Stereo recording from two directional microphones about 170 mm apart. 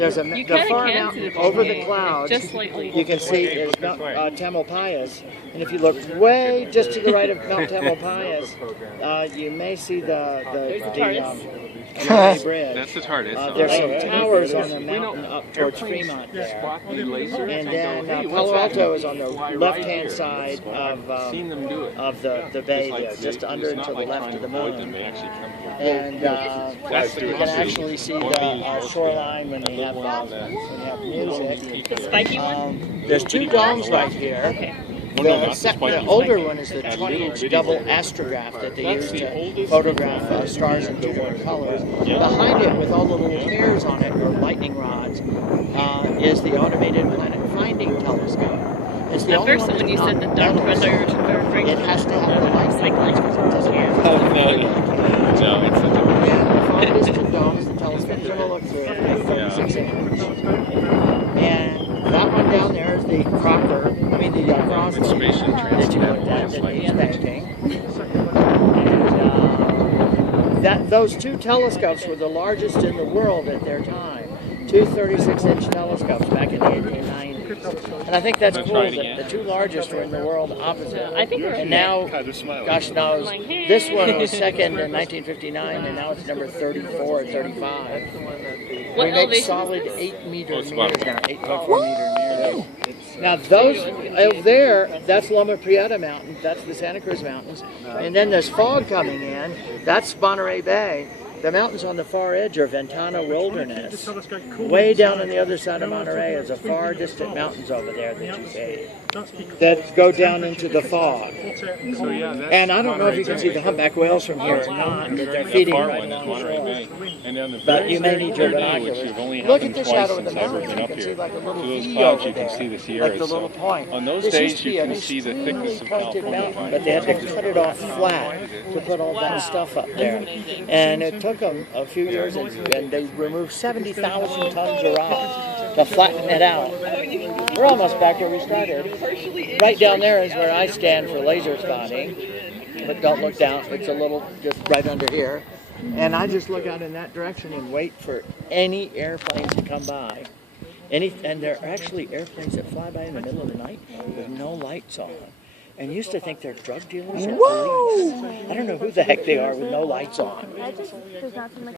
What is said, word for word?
There's a you the far mountain over the clouds. Just slightly. You can see is Mount uh, Tamalpais, and if you look way just to the right of Mount Tamalpais, uh, you may see the the, the um, bridge. That's the TARDIS. Uh, there's some towers on the mountain up towards Fremont there, and then uh, Palo Alto is on the left-hand side of um, of the the bay there, just under and to the left of the moon. And uh, you can actually see the uh, shoreline when they have uh, when they have music. The spiky one. Um, there's two domes right here. Okay. The, the older one is the twenty inch double astrograph that they use to photograph uh, stars in two different colors. Behind it, with all the little hairs on it, or lightning rods, uh, is the automated planet finding telescope. It's the At first, when you said the dark red iron, it has to have the light cycles because it doesn't have to. No, it's a different. Yeah, the farthest two domes, the telescope's going to look through it at thirty-six inches. And that one down there is the Crocker, I mean the uh, Crossley that you looked at that he's painting. And uh, that, those two telescopes were the largest in the world at their time. Two thirty-six inch telescopes back in the eighteen nineties. And I think that's cool that the two largest were in the world opposite. I think and now, gosh knows, this one was second in nineteen fifty-nine, and now it's number thirty-four or thirty-five. We make solid eight meter mirrors now, eight point four meter mirrors. Now those over there, that's Loma Prieta Mountain, that's the Santa Cruz Mountains, and then there's fog coming in, that's Monterey Bay. The mountains on the far edge are Ventana Wilderness. Way down on the other side of Monterey is a far distant mountains over there that you see that go down into the fog. And I don't know if you can see the humpback whales from here or not, but they're feeding right along the shore. But you may need your binoculars. Look at the shadow of the mountain. You can see like a little V over there, like the little point. On those days you can see the thickness of California. But they had to cut it off flat to put all that stuff up there. And it took them a few years, and, and they removed seventy thousand tons of rock to flatten it out. We're almost back where we started. Right down there is where I stand for laser spotting, but don't look down. It's a little just right under here. And I just look out in that direction and wait for any airplanes to come by. Any, and there are actually airplanes that fly by in the middle of the night with no lights on. And used to think they're drug dealers or police. I don't know who the heck they are with no lights on.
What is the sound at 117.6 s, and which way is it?
Speech, 55° left (ahead or behind).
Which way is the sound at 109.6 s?
50° left (ahead or behind).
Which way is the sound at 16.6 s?
20° right (ahead or behind).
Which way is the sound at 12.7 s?
25° right (ahead or behind).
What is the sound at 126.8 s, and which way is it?
Speech, 50° left (ahead or behind).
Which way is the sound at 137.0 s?
50° right (ahead or behind).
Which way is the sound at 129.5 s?
45° left (ahead or behind).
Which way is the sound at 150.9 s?
50° left (ahead or behind).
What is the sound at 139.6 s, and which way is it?
Speech, 45° left (ahead or behind).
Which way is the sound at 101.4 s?
25° left (ahead or behind).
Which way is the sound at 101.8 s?
55° left (ahead or behind).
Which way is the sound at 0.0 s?
25° left (ahead or behind).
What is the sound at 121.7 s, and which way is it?
A man's voice, 50° right (ahead or behind).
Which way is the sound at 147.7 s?
50° left (ahead or behind).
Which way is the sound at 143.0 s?
40° left (ahead or behind).